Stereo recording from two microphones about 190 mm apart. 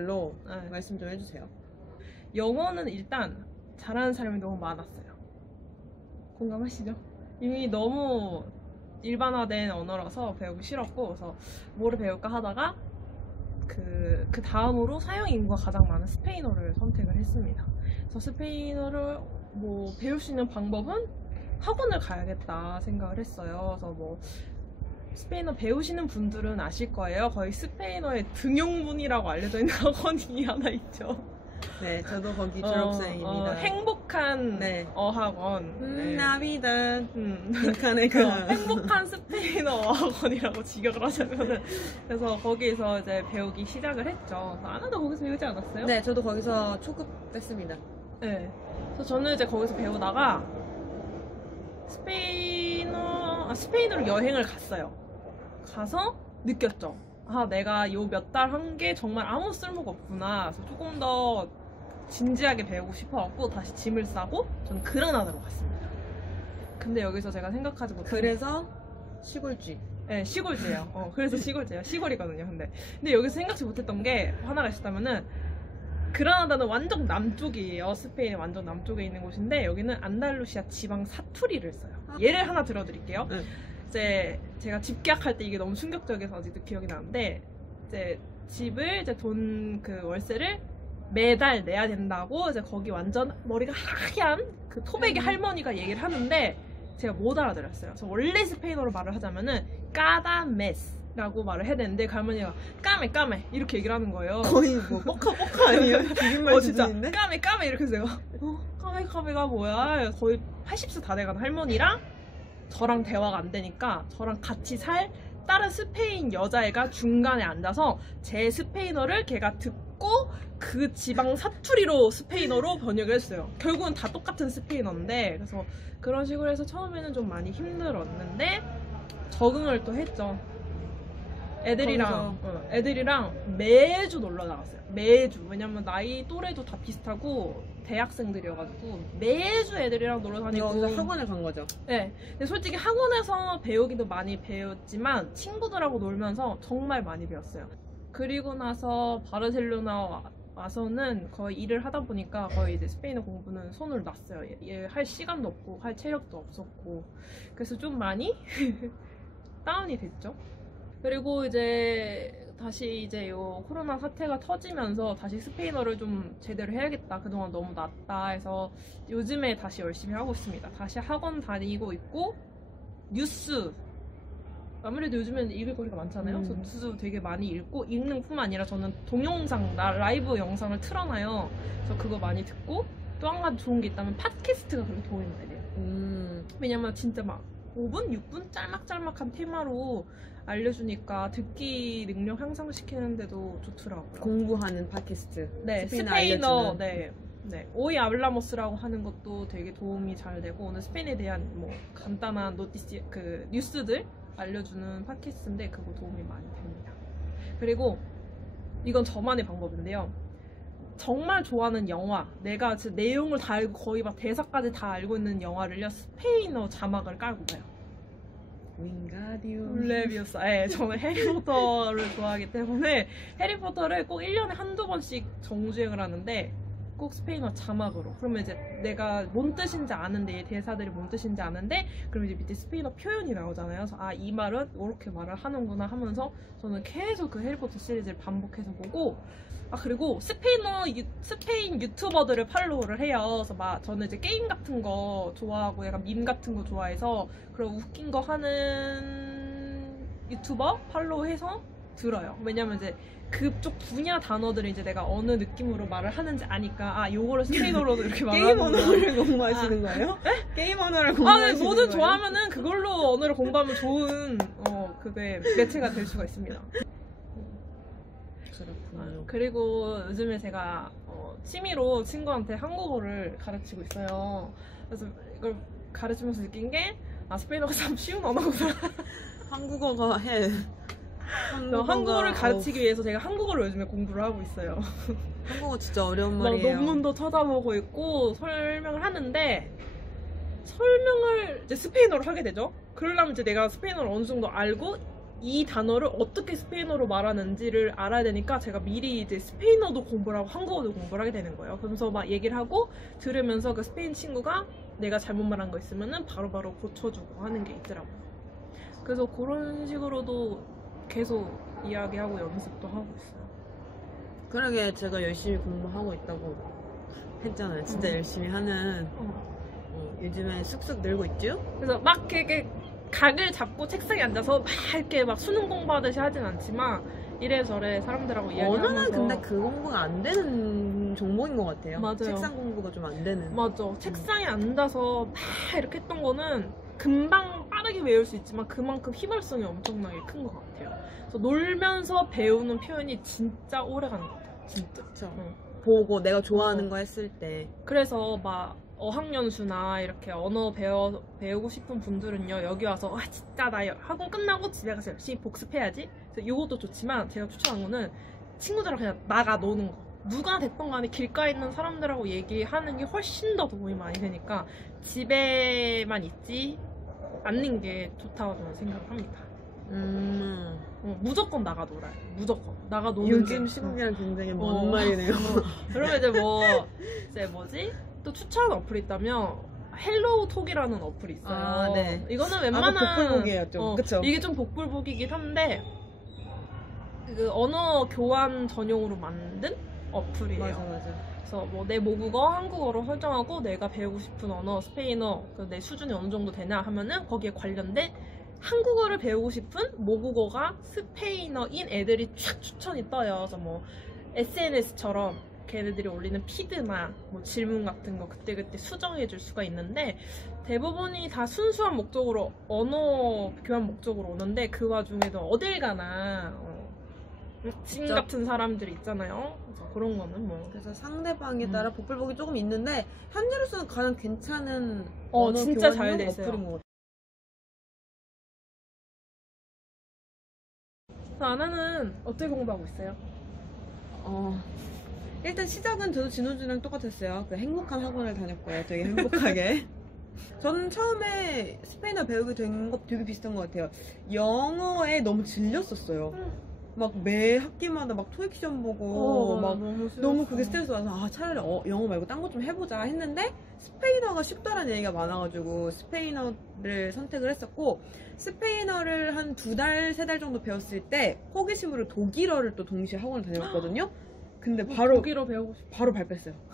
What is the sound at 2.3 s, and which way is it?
Speech, 5° right (ahead or behind).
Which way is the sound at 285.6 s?
10° left (ahead or behind).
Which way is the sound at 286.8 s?
5° right (ahead or behind).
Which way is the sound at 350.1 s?
5° right (ahead or behind).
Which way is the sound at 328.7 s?
10° left (ahead or behind).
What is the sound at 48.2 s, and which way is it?
A man's voice, 5° right (ahead or behind).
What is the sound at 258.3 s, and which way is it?
Speech, 10° left (ahead or behind).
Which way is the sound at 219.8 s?
5° right (ahead or behind).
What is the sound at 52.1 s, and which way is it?
A woman's voice, 5° right (ahead or behind).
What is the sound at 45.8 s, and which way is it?
Speech, 10° left (ahead or behind).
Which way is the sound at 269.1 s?
5° right (ahead or behind).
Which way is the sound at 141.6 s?
5° right (ahead or behind).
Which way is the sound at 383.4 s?
10° left (ahead or behind).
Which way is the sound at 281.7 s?
5° right (ahead or behind).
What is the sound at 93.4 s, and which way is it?
A woman's voice, 5° right (ahead or behind).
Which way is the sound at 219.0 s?
10° left (ahead or behind).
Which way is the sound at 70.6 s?
10° left (ahead or behind).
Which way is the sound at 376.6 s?
15° left (ahead or behind).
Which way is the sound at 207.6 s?
5° right (ahead or behind).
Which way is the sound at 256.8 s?
5° right (ahead or behind).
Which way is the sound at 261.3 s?
5° right (ahead or behind).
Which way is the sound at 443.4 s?
10° left (ahead or behind).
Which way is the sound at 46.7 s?
10° left (ahead or behind).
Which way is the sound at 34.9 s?
5° right (ahead or behind).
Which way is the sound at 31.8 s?
10° left (ahead or behind).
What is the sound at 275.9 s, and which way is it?
A woman's voice, 10° right (ahead or behind).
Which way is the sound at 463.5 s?
10° right (ahead or behind).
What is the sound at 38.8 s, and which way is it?
Speech, 5° right (ahead or behind).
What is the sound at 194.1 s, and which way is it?
A woman's voice, 10° left (ahead or behind).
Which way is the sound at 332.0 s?
5° right (ahead or behind).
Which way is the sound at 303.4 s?
5° right (ahead or behind).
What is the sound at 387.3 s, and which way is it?
A woman's voice, 5° right (ahead or behind).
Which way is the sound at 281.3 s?
5° right (ahead or behind).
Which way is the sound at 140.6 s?
10° left (ahead or behind).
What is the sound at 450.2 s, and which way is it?
A woman's voice, 10° left (ahead or behind).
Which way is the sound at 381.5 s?
15° left (ahead or behind).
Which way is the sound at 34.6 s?
10° left (ahead or behind).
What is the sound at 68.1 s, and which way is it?
Speech, 10° left (ahead or behind).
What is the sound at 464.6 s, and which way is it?
A woman's voice, 10° left (ahead or behind).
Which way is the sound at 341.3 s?
5° right (ahead or behind).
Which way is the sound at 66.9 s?
5° right (ahead or behind).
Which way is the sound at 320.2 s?
10° left (ahead or behind).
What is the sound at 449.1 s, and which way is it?
Speech, 10° right (ahead or behind).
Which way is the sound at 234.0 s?
5° right (ahead or behind).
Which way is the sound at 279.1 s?
15° left (ahead or behind).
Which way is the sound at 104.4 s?
10° left (ahead or behind).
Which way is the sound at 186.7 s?
5° right (ahead or behind).